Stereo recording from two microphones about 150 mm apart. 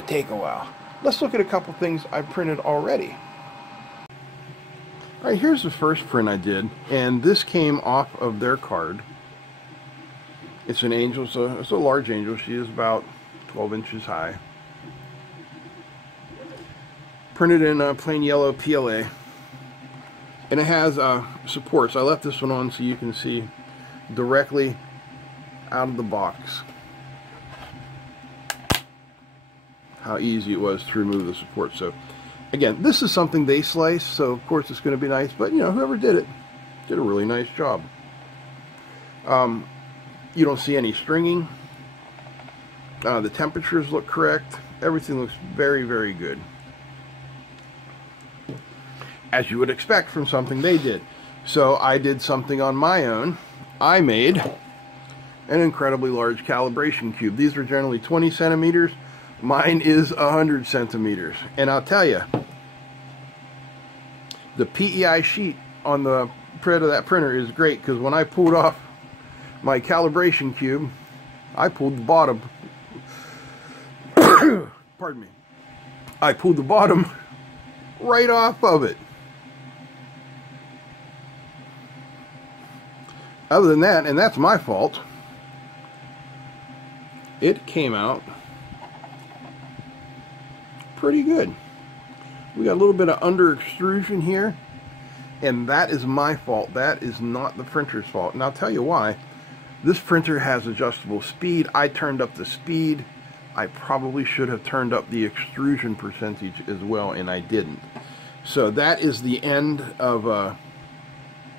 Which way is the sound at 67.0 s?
25° left (ahead or behind).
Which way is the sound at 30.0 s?
25° left (ahead or behind).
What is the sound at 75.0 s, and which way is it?
Speech, 20° left (ahead or behind).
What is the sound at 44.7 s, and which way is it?
Speech, 25° left (ahead or behind).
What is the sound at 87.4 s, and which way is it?
Speech, 40° left (ahead or behind).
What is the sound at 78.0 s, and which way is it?
Speech, 25° left (ahead or behind).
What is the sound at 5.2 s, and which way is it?
Speech, 25° left (ahead or behind).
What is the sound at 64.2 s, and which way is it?
Speech, 30° left (ahead or behind).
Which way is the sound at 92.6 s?
40° left (ahead or behind).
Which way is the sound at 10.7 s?
30° left (ahead or behind).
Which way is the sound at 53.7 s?
35° left (ahead or behind).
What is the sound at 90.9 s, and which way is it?
Speech, 40° left (ahead or behind).